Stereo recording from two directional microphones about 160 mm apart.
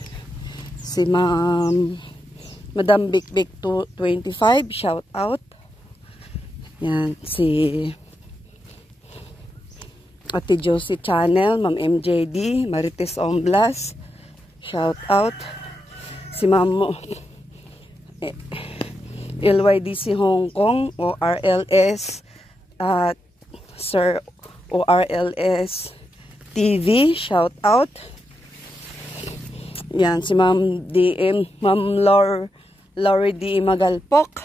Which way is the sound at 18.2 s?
30° left (ahead or behind).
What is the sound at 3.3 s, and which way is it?
Speech, 25° left (ahead or behind).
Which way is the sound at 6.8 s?
30° left (ahead or behind).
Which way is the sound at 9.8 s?
30° left (ahead or behind).